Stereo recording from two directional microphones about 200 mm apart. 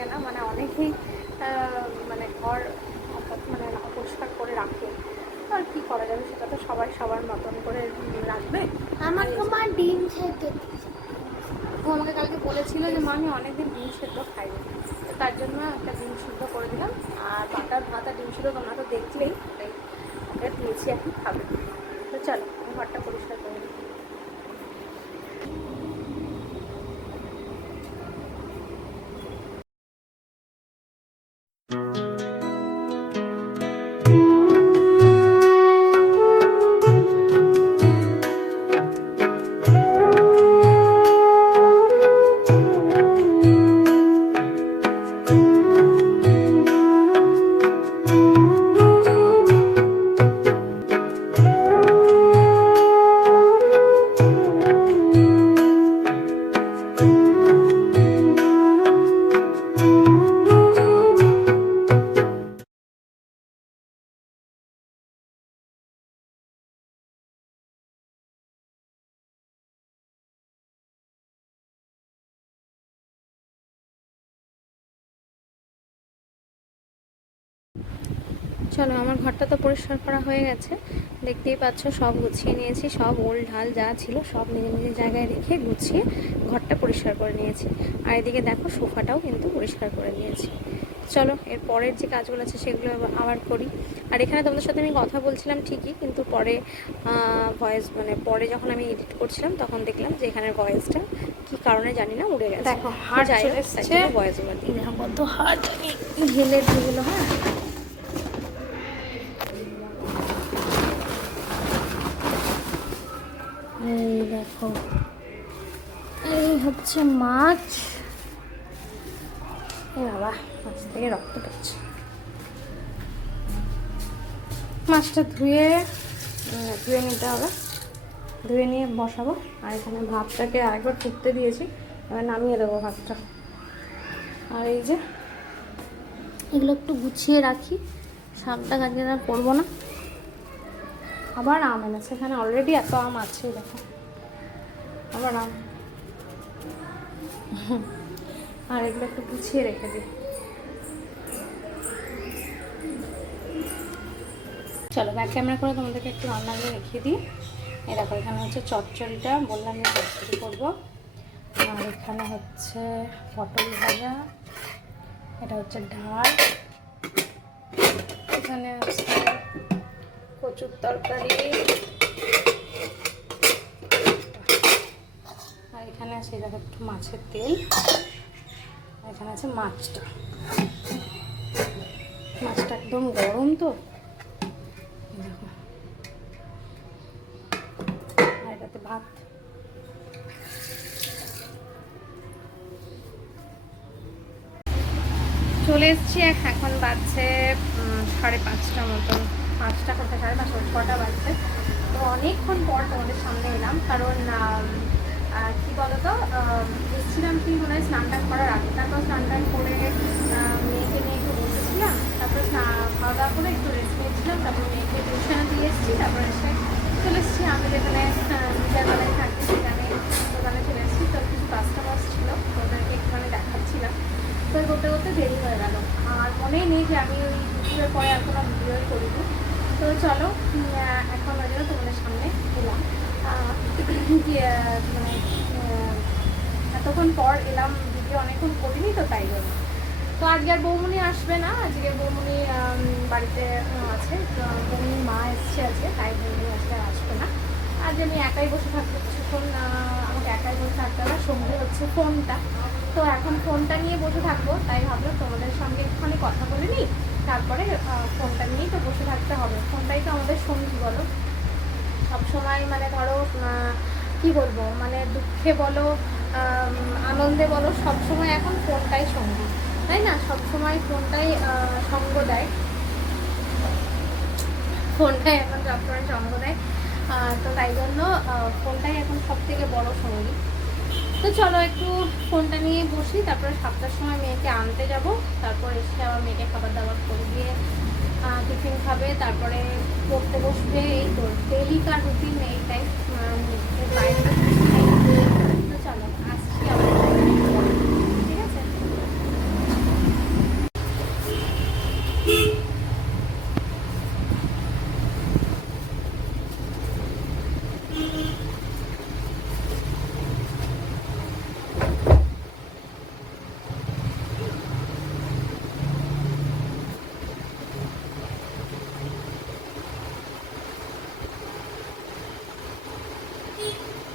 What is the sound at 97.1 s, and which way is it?
A woman's voice, 45° left (ahead or behind).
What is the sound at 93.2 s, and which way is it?
Vehicle, 50° left (ahead or behind).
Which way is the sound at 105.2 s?
25° right (ahead or behind).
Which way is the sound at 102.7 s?
Centre (ahead or behind).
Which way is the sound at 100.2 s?
45° left (ahead or behind).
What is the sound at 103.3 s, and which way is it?
A woman's voice, 45° left (ahead or behind).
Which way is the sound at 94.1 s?
45° left (ahead or behind).